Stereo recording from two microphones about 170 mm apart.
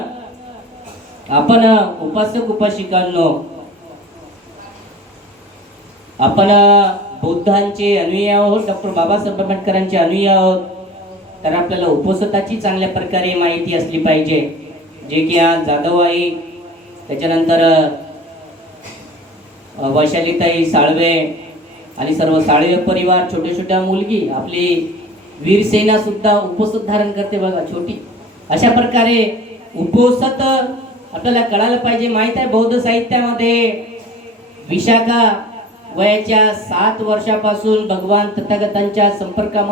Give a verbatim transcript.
आपण उपासक उपासिकांनो, आपण बौद्धांचे अनुयायी आहोत, डॉक्टर बाबासाहेब आंबेडकरांचे अनुयायी आहोत, तर आपल्याला उपोषणाची चांगल्या प्रकारे माहिती असली पाहिजे, जे की आज जाधवआई, त्याच्यानंतर वैशालीताई साळवे आणि सर्व साळवे परिवार, छोट्या छोट्या मुलगी, आपली वीरसेना सुद्धा उपोषण धारण करते बघा, छोटी. अशा प्रकारे उपोषण आपल्याला कळायला पाहिजे. माहित आहे बौद्ध साहित्यामध्ये विशाखा वयाच्या सात वर्षापासून भगवान तथागतांच्या संपर्कामध्ये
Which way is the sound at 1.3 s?
35° right (ahead or behind).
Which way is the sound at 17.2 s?
35° right (ahead or behind).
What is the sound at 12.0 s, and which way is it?
Speech, 40° right (ahead or behind).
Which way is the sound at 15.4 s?
40° right (ahead or behind).